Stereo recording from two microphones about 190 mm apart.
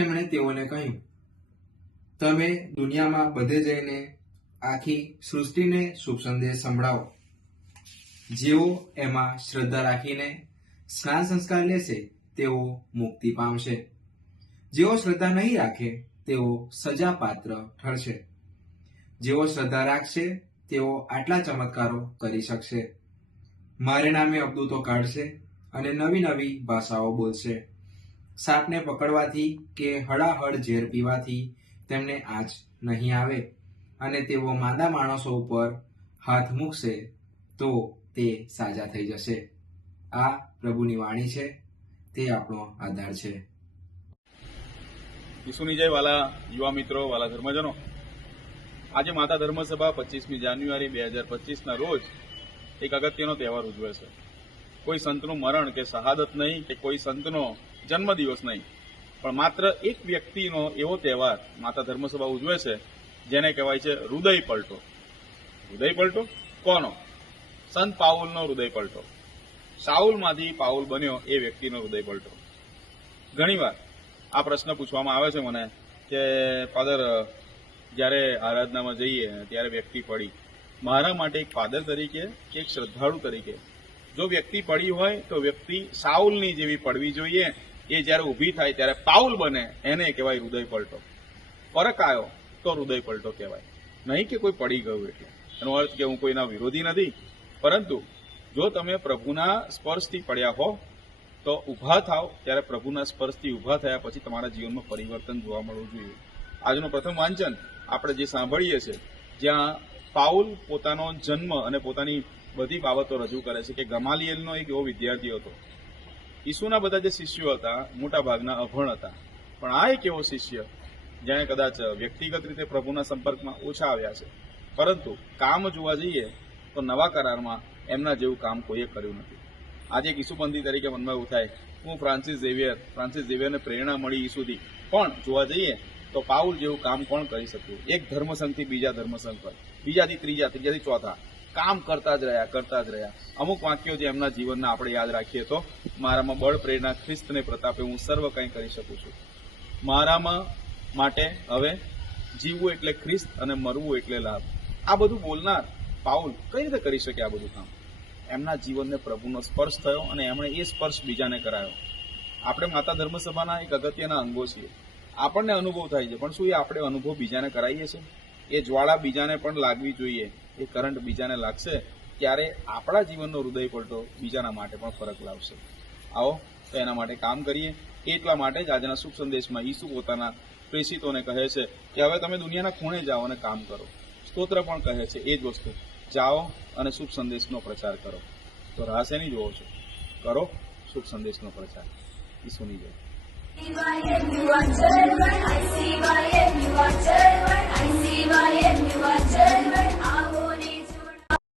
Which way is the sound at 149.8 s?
5° right (ahead or behind).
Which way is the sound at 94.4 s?
5° right (ahead or behind).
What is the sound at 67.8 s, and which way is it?
A man's voice, 5° right (ahead or behind).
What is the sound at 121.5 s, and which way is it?
Speech, 10° right (ahead or behind).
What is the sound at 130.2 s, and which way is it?
Speech, 10° right (ahead or behind).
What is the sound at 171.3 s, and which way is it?
A man's voice, 25° right (ahead or behind).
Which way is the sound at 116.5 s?
10° right (ahead or behind).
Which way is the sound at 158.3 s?
15° right (ahead or behind).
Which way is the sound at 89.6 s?
5° right (ahead or behind).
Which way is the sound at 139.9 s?
5° right (ahead or behind).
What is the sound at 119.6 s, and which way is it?
Speech, 10° right (ahead or behind).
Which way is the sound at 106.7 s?
Centre (ahead or behind).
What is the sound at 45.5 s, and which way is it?
A man's voice, 10° right (ahead or behind).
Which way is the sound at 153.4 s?
Centre (ahead or behind).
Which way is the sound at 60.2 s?
Centre (ahead or behind).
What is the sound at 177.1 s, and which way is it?
Speech, 30° right (ahead or behind).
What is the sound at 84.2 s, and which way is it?
A man's voice, 10° right (ahead or behind).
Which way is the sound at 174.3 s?
25° right (ahead or behind).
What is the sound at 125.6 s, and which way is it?
A man's voice, 5° right (ahead or behind).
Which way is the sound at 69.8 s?
5° right (ahead or behind).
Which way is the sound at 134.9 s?
5° right (ahead or behind).